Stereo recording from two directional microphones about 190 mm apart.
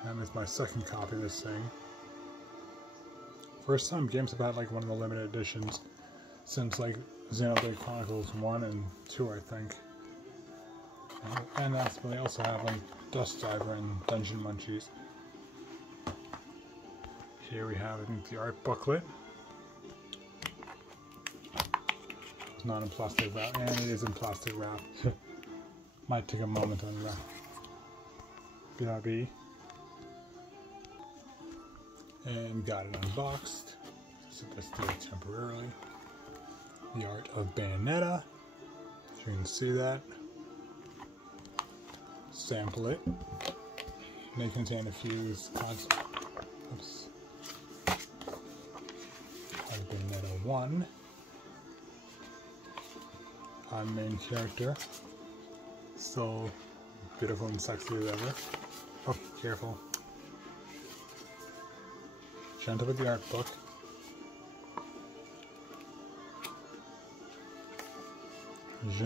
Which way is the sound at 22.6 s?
20° right (ahead or behind).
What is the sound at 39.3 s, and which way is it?
Speech, 20° right (ahead or behind).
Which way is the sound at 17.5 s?
10° right (ahead or behind).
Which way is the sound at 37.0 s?
25° right (ahead or behind).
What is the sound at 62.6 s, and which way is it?
Speech, 20° right (ahead or behind).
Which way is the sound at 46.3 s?
30° right (ahead or behind).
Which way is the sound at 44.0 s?
25° right (ahead or behind).